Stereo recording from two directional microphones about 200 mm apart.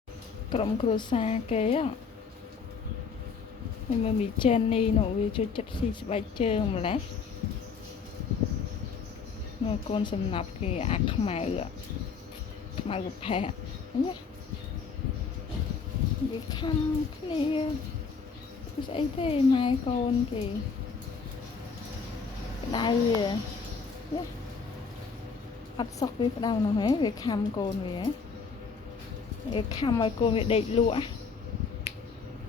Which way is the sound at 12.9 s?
25° left (ahead or behind).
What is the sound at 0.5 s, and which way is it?
A woman's voice, 30° left (ahead or behind).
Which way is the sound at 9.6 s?
25° left (ahead or behind).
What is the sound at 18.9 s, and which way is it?
A woman's voice, 25° left (ahead or behind).